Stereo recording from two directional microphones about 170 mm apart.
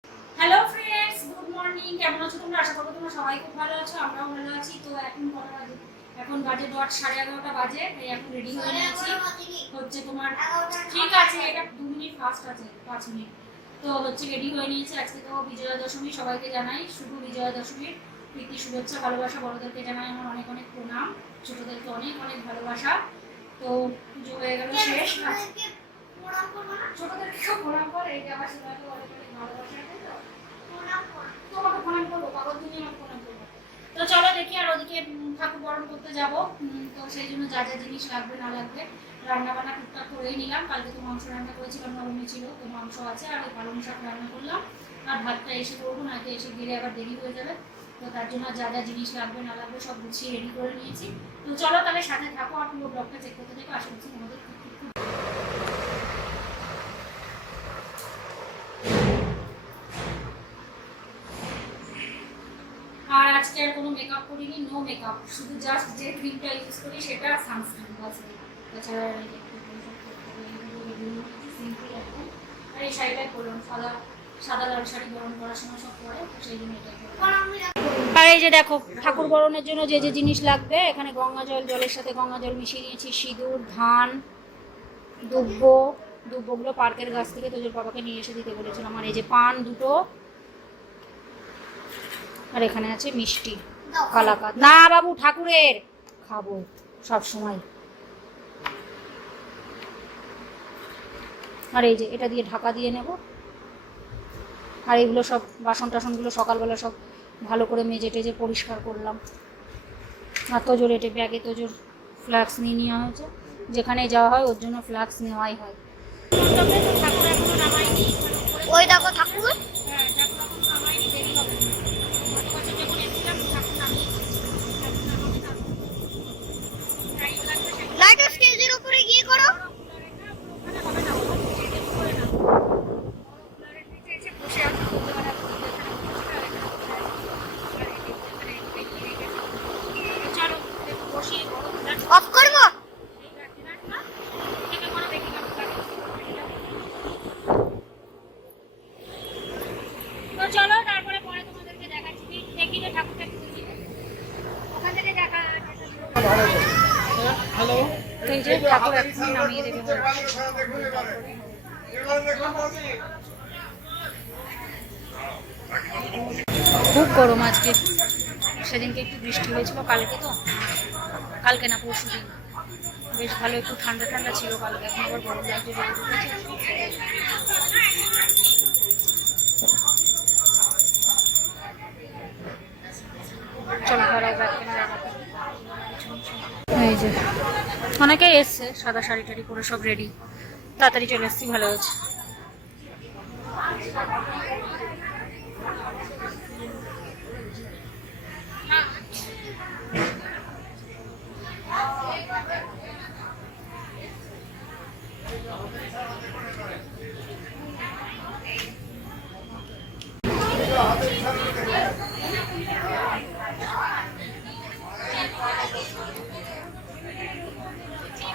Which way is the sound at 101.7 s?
Centre (ahead or behind).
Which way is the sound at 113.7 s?
Centre (ahead or behind).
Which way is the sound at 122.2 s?
45° right (ahead or behind).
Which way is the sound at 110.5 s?
Centre (ahead or behind).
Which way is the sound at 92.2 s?
Centre (ahead or behind).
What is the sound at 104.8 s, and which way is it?
A woman's voice, centre (ahead or behind).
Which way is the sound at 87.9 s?
5° left (ahead or behind).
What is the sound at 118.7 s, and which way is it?
A woman's voice, 5° left (ahead or behind).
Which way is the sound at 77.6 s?
Centre (ahead or behind).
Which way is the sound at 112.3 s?
15° right (ahead or behind).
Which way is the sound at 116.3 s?
45° right (ahead or behind).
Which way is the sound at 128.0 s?
25° left (ahead or behind).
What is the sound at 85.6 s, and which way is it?
A woman's voice, 10° left (ahead or behind).